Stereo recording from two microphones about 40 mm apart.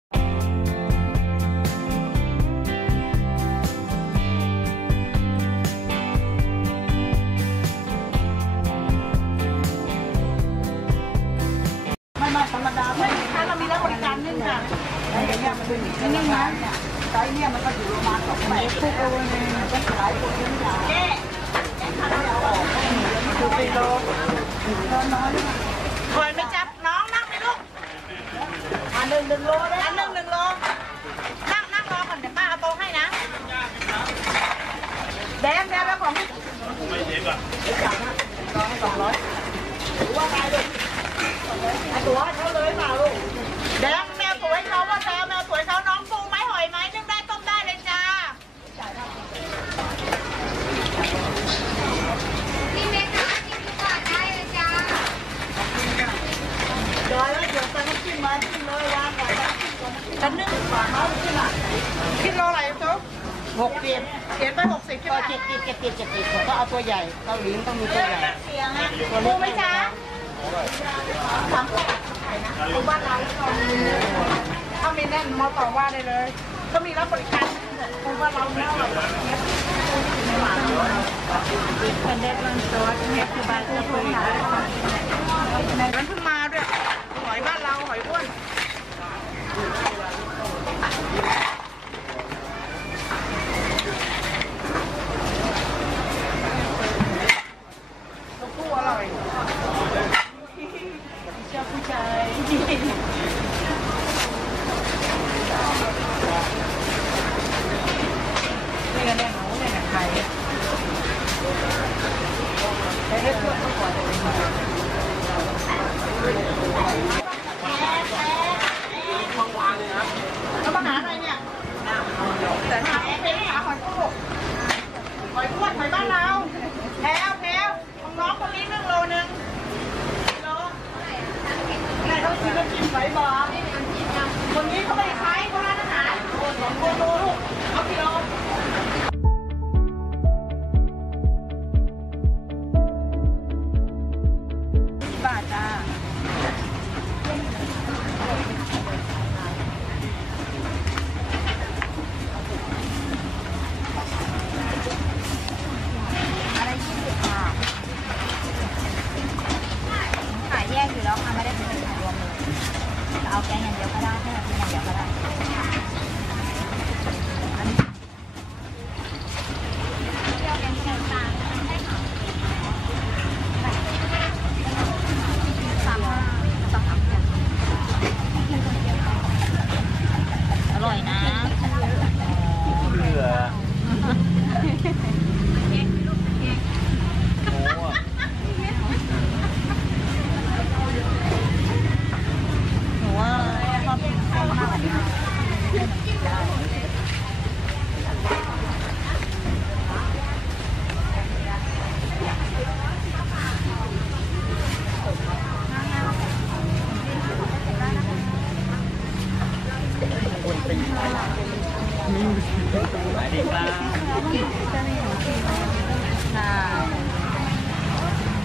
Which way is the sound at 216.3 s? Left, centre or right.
Centre.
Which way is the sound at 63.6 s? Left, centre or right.
Centre.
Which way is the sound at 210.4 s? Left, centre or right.
Centre.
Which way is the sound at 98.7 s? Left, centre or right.
Centre.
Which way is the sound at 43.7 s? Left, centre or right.
Centre.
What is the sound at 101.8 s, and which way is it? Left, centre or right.
Music, centre.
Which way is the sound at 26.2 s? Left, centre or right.
Centre.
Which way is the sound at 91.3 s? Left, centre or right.
Centre.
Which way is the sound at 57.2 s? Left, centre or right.
Centre.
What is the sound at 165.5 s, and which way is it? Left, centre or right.
Vehicle, centre.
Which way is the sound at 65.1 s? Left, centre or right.
Centre.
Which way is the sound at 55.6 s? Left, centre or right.
Centre.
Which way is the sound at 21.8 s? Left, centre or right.
Centre.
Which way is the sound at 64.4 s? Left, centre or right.
Centre.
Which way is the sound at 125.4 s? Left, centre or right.
Centre.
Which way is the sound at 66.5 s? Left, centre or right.
Centre.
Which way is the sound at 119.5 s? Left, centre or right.
Centre.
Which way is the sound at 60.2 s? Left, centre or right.
Centre.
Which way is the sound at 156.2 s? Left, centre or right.
Centre.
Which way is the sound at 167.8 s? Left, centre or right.
Centre.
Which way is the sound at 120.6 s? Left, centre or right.
Centre.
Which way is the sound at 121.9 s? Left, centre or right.
Centre.